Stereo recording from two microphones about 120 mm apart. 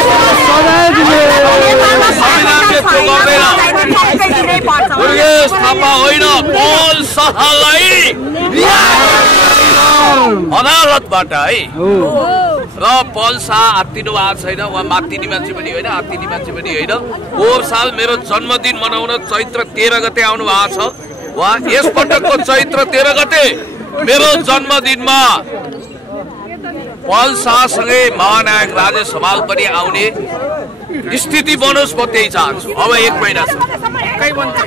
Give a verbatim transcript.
थापा होइन पवन शाहलाई अदालतबाट है र पवन शाह आत्तिनु भएको छैन उहाँ मात्तिने मान्छे पनि होइन आत्तिने मान्छे पनि होइन पोहोर साल मेरो जन्मदिन मनाउन चैत्र तेह्र गते आउनु भएको छ उहाँ यसपटकको चैत्र तेह्र गते मेरो जन्मदिनमा पवन शाहसँगै महानायक राजेश हमाल पनि आउने स्थिति बनोस् म त्यही चाहन्छु अब एक महिना छ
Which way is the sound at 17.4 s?
5° right (ahead or behind).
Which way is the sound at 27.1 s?
Centre (ahead or behind).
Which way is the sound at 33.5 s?
35° right (ahead or behind).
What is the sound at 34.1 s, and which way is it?
Speech, 15° right (ahead or behind).